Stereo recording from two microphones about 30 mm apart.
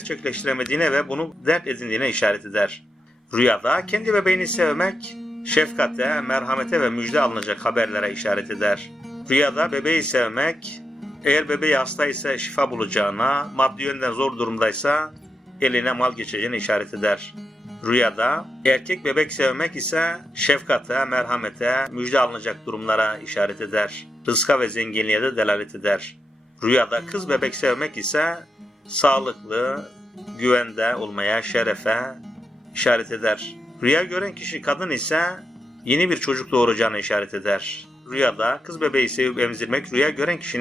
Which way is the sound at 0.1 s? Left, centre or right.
Left.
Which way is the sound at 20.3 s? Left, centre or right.
Left.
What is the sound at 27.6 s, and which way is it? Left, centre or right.
Speech, left.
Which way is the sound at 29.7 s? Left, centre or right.
Centre.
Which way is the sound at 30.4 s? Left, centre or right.
Left.